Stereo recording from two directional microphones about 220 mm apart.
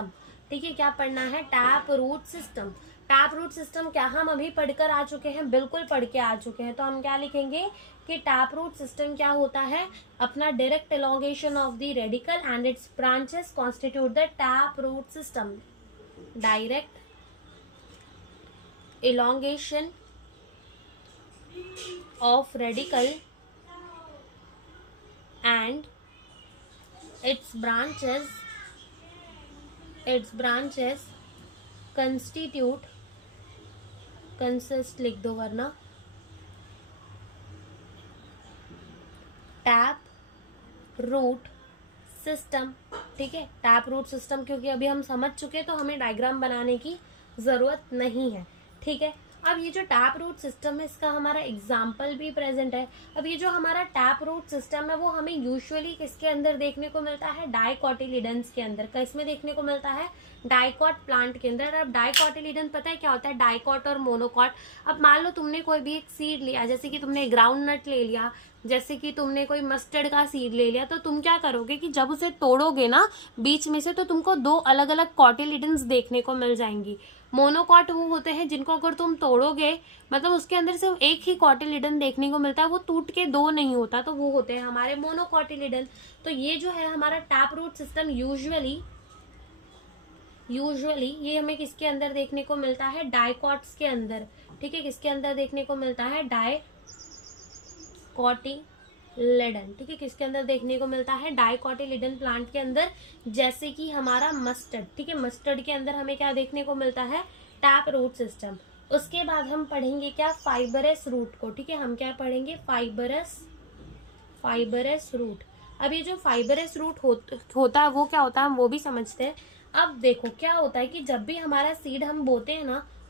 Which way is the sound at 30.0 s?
35° left (ahead or behind).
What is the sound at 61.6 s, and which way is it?
A woman's voice, 35° left (ahead or behind).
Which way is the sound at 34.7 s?
35° left (ahead or behind).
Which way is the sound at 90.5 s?
35° left (ahead or behind).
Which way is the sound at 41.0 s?
30° left (ahead or behind).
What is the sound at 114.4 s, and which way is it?
A woman's voice, 35° left (ahead or behind).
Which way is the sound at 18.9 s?
35° left (ahead or behind).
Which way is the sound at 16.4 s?
35° left (ahead or behind).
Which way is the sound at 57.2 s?
35° left (ahead or behind).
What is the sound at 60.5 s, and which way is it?
A woman's voice, 40° left (ahead or behind).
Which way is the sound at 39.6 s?
30° left (ahead or behind).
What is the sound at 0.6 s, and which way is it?
A woman's voice, 35° left (ahead or behind).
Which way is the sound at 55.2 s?
40° left (ahead or behind).